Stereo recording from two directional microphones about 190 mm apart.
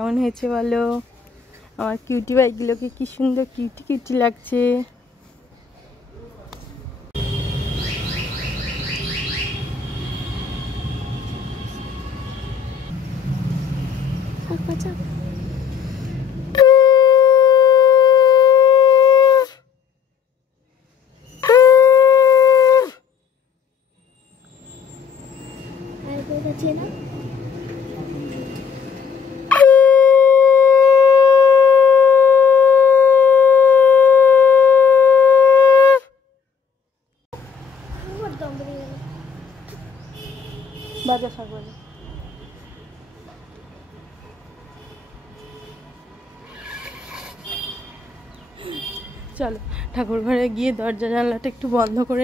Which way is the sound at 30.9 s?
15° left (ahead or behind).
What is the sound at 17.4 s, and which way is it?
Shofar, 20° left (ahead or behind).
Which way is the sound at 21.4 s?
15° left (ahead or behind).